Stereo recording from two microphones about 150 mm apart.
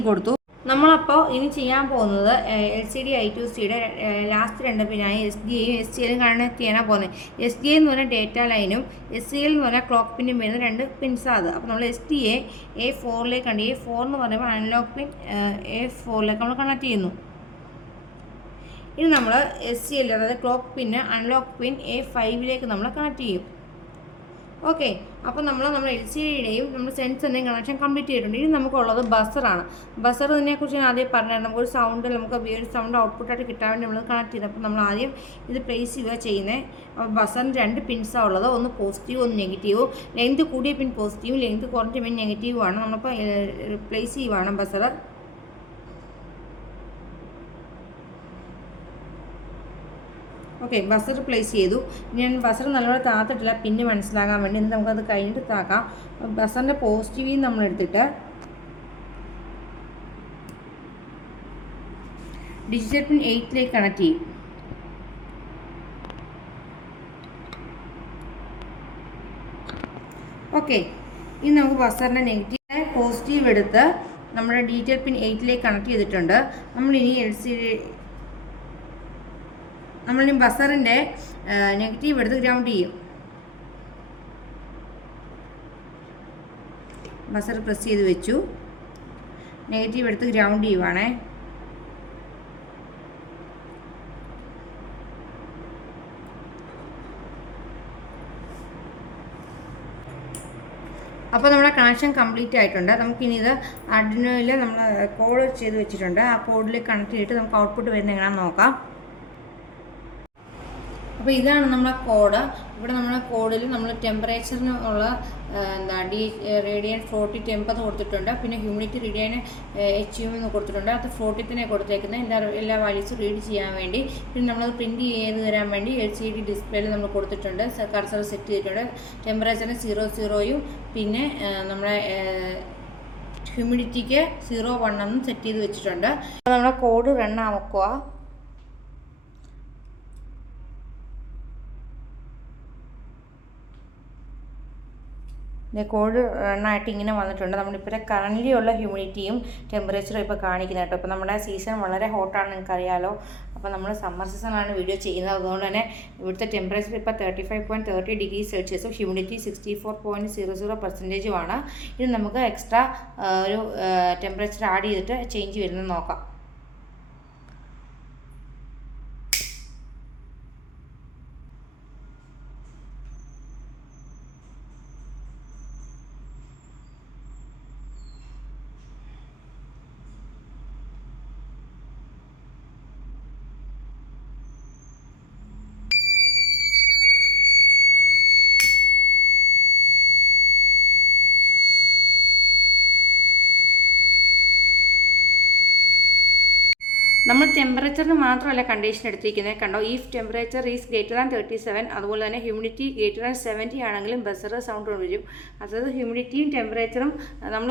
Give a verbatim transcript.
കൊടുത്തു. നമ്മളപ്പോൾ ഇനി ചെയ്യാൻ പോകുന്നത് L C D I to സിയുടെ ലാസ്റ്റ് രണ്ട് പിന്നായി എസ് ഡി ഐയും എസ് സി എല്ലും കണക്ട് ചെയ്യാനാണ് പോകുന്നത്. എസ് ഡി ഐ എന്ന് പറഞ്ഞാൽ ഡേറ്റ ലൈനും എസ് സി എൽ എന്ന് പറഞ്ഞാൽ ക്ലോക്ക് പിന്നും വരുന്ന രണ്ട് പിൻസാണ് അത്. അപ്പോൾ നമ്മൾ എസ് ഡി എ എ ഫോറിലേക്ക് കണ്ട് എ ഫോർ എന്ന് പറയുമ്പോൾ അനലോഗ് പിൻ എ ഫോറിലേക്ക് നമ്മൾ കണക്ട് ചെയ്യുന്നു. ഇനി നമ്മൾ എസ് സി എൽ അതായത് clock pin analogue pin A ഫൈവിലേക്ക് നമ്മൾ കണക്ട് ചെയ്യും. ഓക്കെ, അപ്പോൾ നമ്മൾ നമ്മൾ എൽ സി ഡിയുടെയും നമ്മൾ സെൻസറിൻ്റെയും കണക്ഷൻ കംപ്ലീറ്റ് ചെയ്തിട്ടുണ്ട്. ഇനി നമുക്കുള്ളത് ബസറാണ്. ബസർ ഇതിനെക്കുറിച്ച് ഞാൻ ആദ്യം പറഞ്ഞാൽ നമുക്കൊരു സൗണ്ട് നമുക്ക് ഒരു സൗണ്ട് ഔട്ട്പുട്ടായിട്ട് കിട്ടാൻ വേണ്ടി നമ്മൾ കണക്ട് ചെയ്ത്. അപ്പോൾ നമ്മൾ ആദ്യം ഇത് പ്ലേസ് ചെയ്യുക ചെയ്യുന്നത്. അപ്പോൾ ബസറിന് രണ്ട് പിൻസാണ് ഉള്ളത്, ഒന്ന് പോസിറ്റീവും ഒന്ന് നെഗറ്റീവും. ലെങ്ത് കൂടിയ പിൻ പോസിറ്റീവും ലെങ്ത് കുറഞ്ഞ പിൻ നെഗറ്റീവുമാണ്. നമ്മളിപ്പോൾ പ്ലേസ് ചെയ്യുവാണ് ബസർ. ഓക്കെ, ബസർ പ്ലേസ് ചെയ്തു. ഞാൻ ബസർ നല്ലപോലെ താത്തിട്ടില്ല പിന്നെ മനസ്സിലാകാൻ വേണ്ടി. എന്നിട്ട് നമുക്കത് കഴിഞ്ഞിട്ട് താക്കാം. ബസറിൻ്റെ പോസിറ്റീവിൽ നമ്മൾ എടുത്തിട്ട് ഡിജിറ്റൽ പിൻ എയ്റ്റിലേക്ക് കണക്ട് ചെയ്യും. ഓക്കെ, ഇനി നമുക്ക് ബസറിൻ്റെ നെഗറ്റീവ് പോസിറ്റീവ് എടുത്ത് നമ്മുടെ ഡിജിറ്റൽ പിൻ എയ്റ്റിലേക്ക് കണക്ട് ചെയ്തിട്ടുണ്ട്. നമ്മളിനി എൽ സി ഡി നമ്മളിനി ബസറിൻ്റെ നെഗറ്റീവ് എടുത്ത് ഗ്രൗണ്ട് ചെയ്യും. ബസർ പ്രസ് ചെയ്ത് വെച്ചു. നെഗറ്റീവ് എടുത്ത് ഗ്രൗണ്ട് ചെയ്യുവാണേ. അപ്പോൾ നമ്മുടെ കണക്ഷൻ കംപ്ലീറ്റ് ആയിട്ടുണ്ട്. നമുക്കിനി ഇത് ആർഡിനോയിൽ നമ്മൾ കോഡ് ചെയ്ത് വെച്ചിട്ടുണ്ട്. ആ കോഡിലേക്ക് കണക്ട് ചെയ്തിട്ട് നമുക്ക് ഔട്ട്പുട്ട് വരുന്നത് എങ്ങനെയാണെന്ന് നോക്കാം. അപ്പോൾ ഇതാണ് നമ്മളെ കോഡ്. ഇവിടെ നമ്മളെ കോഡിൽ നമ്മൾ ടെമ്പറേച്ചറിനുള്ള എന്താ ഡി റേഡിയൻ ഫോർട്ടി ടെമ്പത് കൊടുത്തിട്ടുണ്ട്. പിന്നെ ഹ്യൂമിഡിറ്റി റേഡിയൻ എച്ച് യു എന്ന് കൊടുത്തിട്ടുണ്ട്. അത് ഫോർട്ടി തന്നെ കൊടുത്തേക്കുന്നത് എല്ലാ എല്ലാ വാല്യൂസും റീഡ് ചെയ്യാൻ വേണ്ടി. പിന്നെ നമ്മളത് പ്രിൻറ്റ് ചെയ്ത് തരാൻ വേണ്ടി എൽ സി ഡി ഡിസ്പ്ലേയിൽ നമ്മൾ കൊടുത്തിട്ടുണ്ട്. കർസർ സെറ്റ് ചെയ്തിട്ടുണ്ട്. ടെമ്പറേച്ചറിന് സീറോ സീറോയും പിന്നെ നമ്മളെ ഹ്യൂമിഡിറ്റിക്ക് സീറോ വൺ എന്നും സെറ്റ് ചെയ്ത് വെച്ചിട്ടുണ്ട്. അപ്പോൾ നമ്മളെ കോഡ് റൺ ആക്കുക. കോഡ് റണ്ണായിട്ട് ഇങ്ങനെ വന്നിട്ടുണ്ട്. നമ്മളിപ്പോൾ കറൻ്റ്ലി ഉള്ള ഹ്യൂമിഡിറ്റിയും ടെമ്പറേച്ചറും ഇപ്പോൾ കാണിക്കുന്നത് കേട്ടോ. ഇപ്പോൾ നമ്മുടെ സീസൺ വളരെ ഹോട്ടാണ്, നിങ്ങൾക്കറിയാലോ. അപ്പോൾ നമ്മൾ സമ്മർ സീസണാണ് വീഡിയോ ചെയ്യുന്നത്. അതുകൊണ്ട് തന്നെ ഇവിടുത്തെ ടെമ്പറേച്ചർ ഇപ്പോൾ thirty five point thirty degree സെൽഷ്യസും humidity sixty four point zero zero പെർസെൻറ്റേജുമാണ്. ഇത് നമുക്ക് എക്സ്ട്രാ ഒരു ടെമ്പറേച്ചർ ആഡ് ചെയ്തിട്ട് ചേഞ്ച് വരുന്നത് നോക്കാം. നമ്മൾ ടെമ്പറേച്ചറിന് മാത്രമല്ല കണ്ടീഷൻ എടുത്തിരിക്കുന്നത് കണ്ടോ. If temperature is greater than thirty seven, അതുപോലെ തന്നെ ഹ്യൂമിഡിറ്റി ഗ്രേറ്റർ ദാൻ സെവൻറ്റി ആണെങ്കിലും ബസർ സൗണ്ട് വരും. അതായത് ഹ്യൂമിഡിറ്റിയും ടെമ്പറേച്ചറും നമ്മൾ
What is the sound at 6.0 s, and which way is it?
A woman's voice, 70° left (ahead or behind).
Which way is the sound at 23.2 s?
50° left (ahead or behind).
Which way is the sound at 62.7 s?
75° left (ahead or behind).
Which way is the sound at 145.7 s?
5° right (ahead or behind).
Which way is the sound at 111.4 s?
40° left (ahead or behind).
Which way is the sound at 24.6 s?
50° left (ahead or behind).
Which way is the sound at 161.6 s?
10° right (ahead or behind).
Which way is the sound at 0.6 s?
40° left (ahead or behind).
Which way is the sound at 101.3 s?
90° left.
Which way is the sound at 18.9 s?
40° left (ahead or behind).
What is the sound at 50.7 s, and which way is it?
A woman's voice, 50° left (ahead or behind).